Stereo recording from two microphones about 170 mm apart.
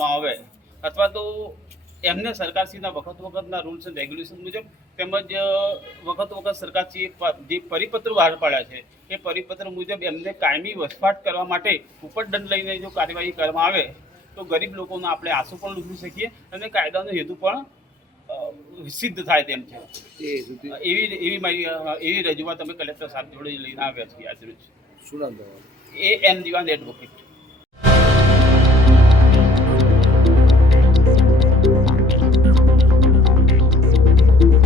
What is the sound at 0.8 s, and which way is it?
A man's voice, 10° right (ahead or behind).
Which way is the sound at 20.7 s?
15° right (ahead or behind).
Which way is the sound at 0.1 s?
10° right (ahead or behind).